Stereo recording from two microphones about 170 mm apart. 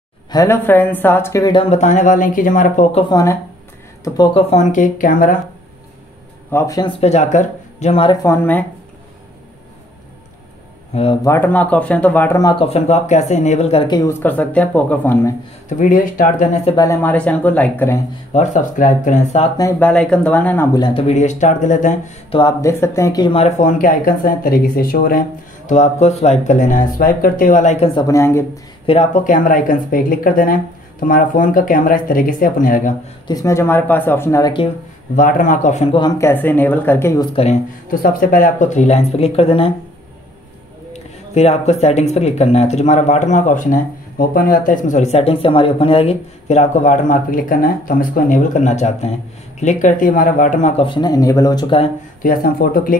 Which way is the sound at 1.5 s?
35° left (ahead or behind).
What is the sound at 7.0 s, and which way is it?
Speech, 40° left (ahead or behind).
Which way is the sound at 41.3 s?
40° left (ahead or behind).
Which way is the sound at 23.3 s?
40° left (ahead or behind).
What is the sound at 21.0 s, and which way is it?
Speech, 40° left (ahead or behind).